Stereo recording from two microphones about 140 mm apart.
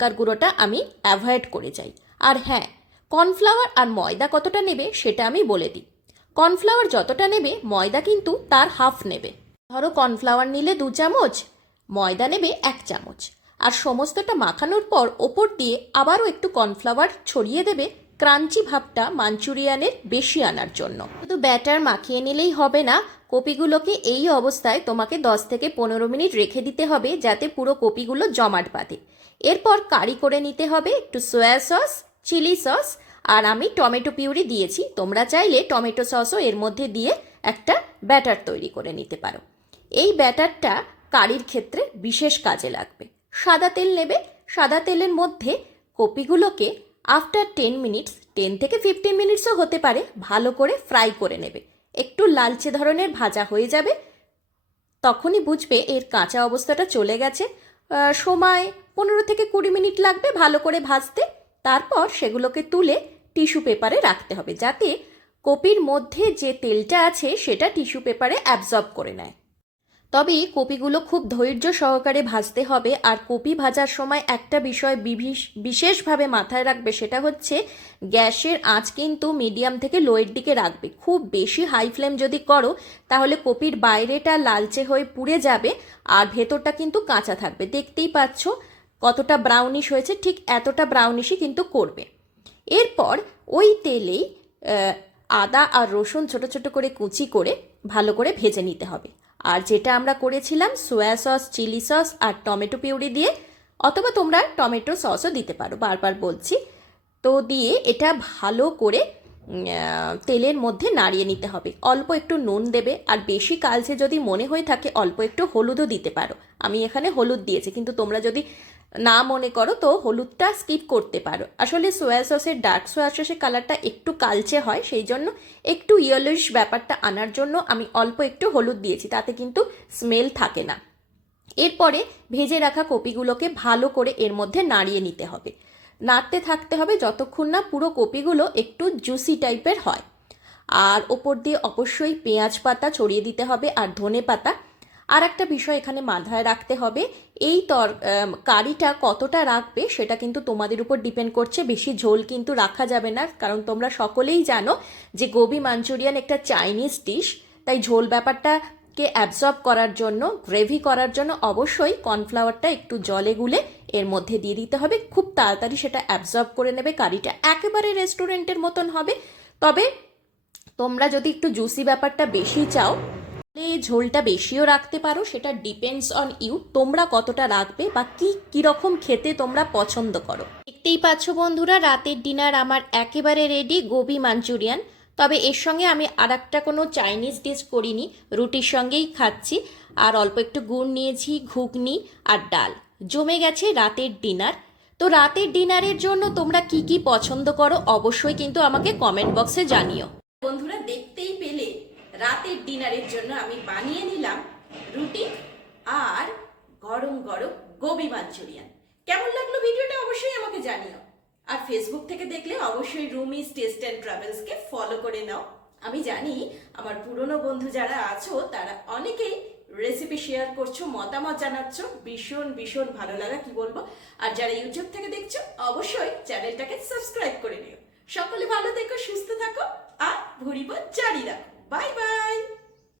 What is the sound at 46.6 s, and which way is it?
Speech, 20° left (ahead or behind).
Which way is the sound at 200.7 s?
Centre (ahead or behind).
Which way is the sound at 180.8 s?
35° left (ahead or behind).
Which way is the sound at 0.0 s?
20° left (ahead or behind).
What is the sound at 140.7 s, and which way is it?
A woman's voice, 25° left (ahead or behind).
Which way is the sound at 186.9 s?
45° left (ahead or behind).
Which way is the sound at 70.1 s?
25° left (ahead or behind).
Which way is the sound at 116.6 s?
20° left (ahead or behind).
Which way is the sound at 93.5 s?
20° left (ahead or behind).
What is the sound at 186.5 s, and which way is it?
A woman's voice, 30° left (ahead or behind).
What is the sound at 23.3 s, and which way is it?
A woman's voice, 20° left (ahead or behind).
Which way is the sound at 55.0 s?
25° left (ahead or behind).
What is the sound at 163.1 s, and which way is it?
Speech, 20° left (ahead or behind).